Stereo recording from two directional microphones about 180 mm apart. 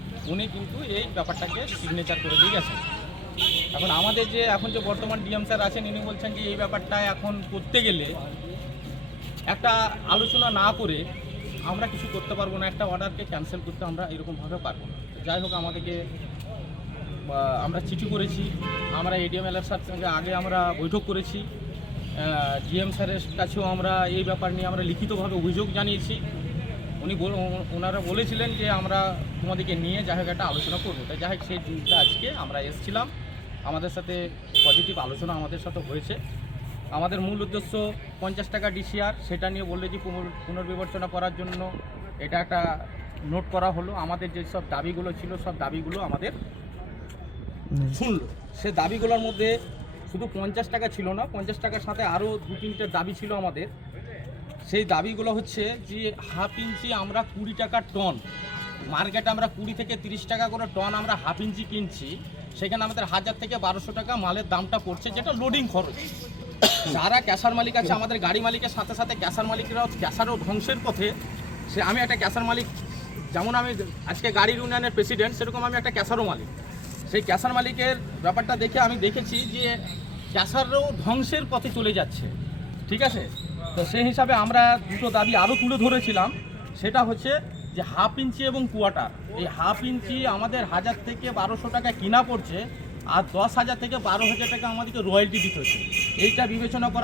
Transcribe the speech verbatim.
উনি কিন্তু এই ব্যাপারটাকে সিগনেচার করে দিয়ে গেছেন। এখন আমাদের যে এখন যে বর্তমান ডিএম স্যার আছেন, ইনি বলছেন যে এই ব্যাপারটা এখন করতে গেলে একটা আলোচনা না করে আমরা কিছু করতে পারবো না, একটা অর্ডারকে ক্যান্সেল করতে আমরা এরকমভাবে পারবো না। যাই হোক, আমাদেরকে আমরা চিঠি করেছি, আমরা এডিএম এলআর স্যার সঙ্গে আগে আমরা বৈঠক করেছি, ডিএম স্যারের কাছেও আমরা এই ব্যাপার নিয়ে আমরা লিখিতভাবে অভিযোগ জানিয়েছি। উনি ওনারা বলেছিলেন যে আমরা তোমাদেরকে নিয়ে যাই হোক একটা আলোচনা করবো। তাই যাই হোক সেই দিনটা আজকে আমরা এসেছিলাম, আমাদের সাথে পজিটিভ আলোচনা আমাদের সাথে হয়েছে। আমাদের মূল উদ্দেশ্য পঞ্চাশ টাকা ডিসিআর, সেটা নিয়ে বললে যে পুনর্বিবেচনা করার জন্য এটা একটা নোট করা হলো। আমাদের যেসব দাবিগুলো ছিল সব দাবিগুলো আমাদের শুনলো। সে দাবিগুলোর মধ্যে শুধু পঞ্চাশ টাকা ছিল না, পঞ্চাশ টাকার সাথে আরও দু তিনটে দাবি ছিল আমাদের। সেই দাবিগুলো হচ্ছে যে হাফ ইঞ্চি আমরা কুড়ি টাকা টন, মার্কেটে আমরা কুড়ি থেকে তিরিশ টাকা করে টন আমরা হাফ ইঞ্চি কিনছি, সেখানে আমাদের হাজার থেকে বারোশো টাকা মালের দামটা পড়ছে, যেটা লোডিং খরচ। যারা ক্যাশার মালিক আছে, আমাদের গাড়ি মালিকের সাথে সাথে ক্যাশার মালিকরাও ক্যাশারও ধ্বংসের পথে। সে আমি একটা ক্যাশার মালিক, যেমন আমি আজকে গাড়ির ইউনিয়নের প্রেসিডেন্ট, সেরকম আমি একটা ক্যাশারও মালিক। সেই ক্যাশার মালিকের ব্যাপারটা দেখে আমি দেখেছি যে ক্যাশারও ধ্বংসের পথে চলে যাচ্ছে, ঠিক আছে। তো সেই হিসাবে আমরা দুটো দাবি আরও তুলে ধরেছিলাম, সেটা হচ্ছে যে হাফ ইঞ্চি এবং কোয়ার্টার। এই হাফ ইঞ্চি আমাদের হাজার থেকে বারোশো টাকা কিনা পড়ছে, আর দশ হাজার থেকে বারো হাজার টাকা আমাদেরকে রয়্যালটি দিতে হচ্ছে। এইটা বিবেচনা করা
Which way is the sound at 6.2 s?
20° left (ahead or behind).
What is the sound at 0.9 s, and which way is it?
A man's voice, 30° left (ahead or behind).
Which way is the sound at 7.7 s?
35° left (ahead or behind).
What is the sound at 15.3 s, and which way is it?
A man's voice, 30° left (ahead or behind).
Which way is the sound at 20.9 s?
35° left (ahead or behind).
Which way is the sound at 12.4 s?
30° left (ahead or behind).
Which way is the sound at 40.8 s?
Centre (ahead or behind).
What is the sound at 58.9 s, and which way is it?
Speech, 20° left (ahead or behind).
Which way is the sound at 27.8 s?
20° left (ahead or behind).